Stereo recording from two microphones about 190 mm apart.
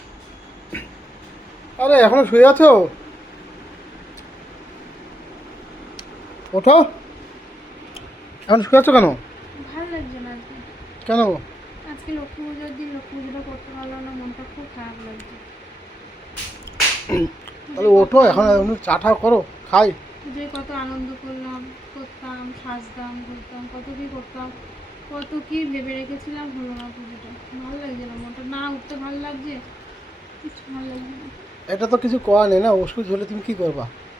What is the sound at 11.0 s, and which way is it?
Speech, 5° left (ahead or behind).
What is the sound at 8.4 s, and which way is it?
Speech, 25° left (ahead or behind).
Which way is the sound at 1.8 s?
10° left (ahead or behind).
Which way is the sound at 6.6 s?
35° left (ahead or behind).